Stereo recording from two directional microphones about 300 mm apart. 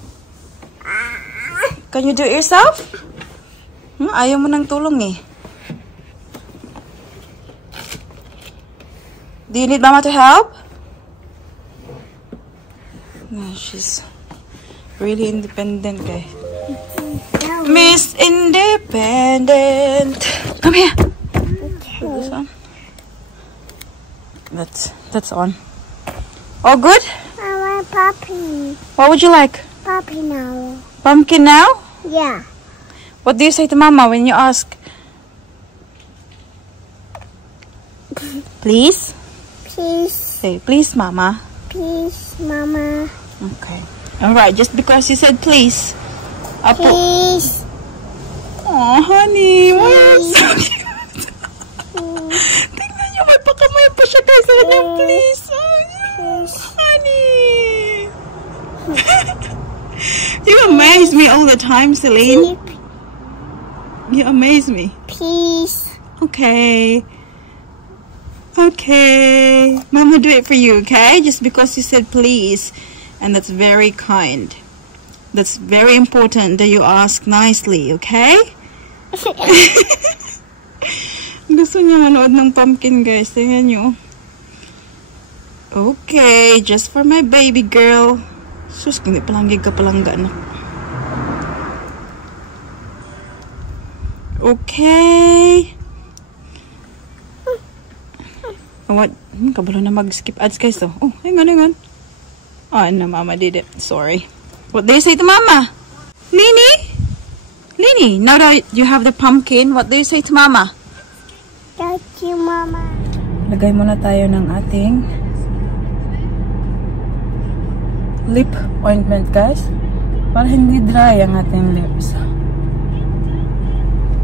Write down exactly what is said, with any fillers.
Can you do it yourself? Hmm, ayaw mo nang tulong eh. Do you need Mama to help? No, she's really independent, guys. Miss Independent. Come here. Okay. This one. That's that's on. All good? I want puppy. What would you like? Puppy now. Pumpkin now? Yeah. What do you say to Mama when you ask? Please? Please. Say, please, Mama. Please, Mama. Okay. Alright, just because you said please. I'll please. Oh, honey. Why are you so cute? Tingnan niyo, may pakamay pa siya guys. Sa kanya, please. Oh, yes. Honey. You amaze me all the time, Celine. You amaze me. Please. Okay. Okay. Mama do it for you, okay? Just because you said please. And that's very kind. That's very important that you ask nicely, okay? Gusto niya manood ng pumpkin, guys. Tingnan niyo. Okay, just for my baby girl. Sus, hindi palanggig ka palangga na. Okay. Oh, what? Hmm, kabalo na mag-skip ads, guys. Oh, oh hang on, hang on. Oh, no, Mama did it. Sorry. What do you say to Mama? Nini? Nini, now that you have the pumpkin, what do you say to Mama? Thank you, Mama. Lagay muna tayo ng ating lip ointment, guys. Para hindi dry ang ating lips.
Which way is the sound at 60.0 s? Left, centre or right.
Right.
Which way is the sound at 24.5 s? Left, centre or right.
Centre.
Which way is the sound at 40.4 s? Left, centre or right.
Centre.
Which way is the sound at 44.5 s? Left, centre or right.
Right.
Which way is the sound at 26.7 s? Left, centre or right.
Centre.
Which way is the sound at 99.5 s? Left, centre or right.
Centre.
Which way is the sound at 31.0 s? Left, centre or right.
Centre.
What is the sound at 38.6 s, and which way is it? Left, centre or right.
Speech, centre.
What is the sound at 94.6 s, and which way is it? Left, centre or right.
Speech, right.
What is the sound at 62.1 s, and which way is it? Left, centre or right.
Speech, right.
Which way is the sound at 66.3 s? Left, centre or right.
Right.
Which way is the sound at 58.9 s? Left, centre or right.
Right.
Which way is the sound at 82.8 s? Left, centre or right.
Right.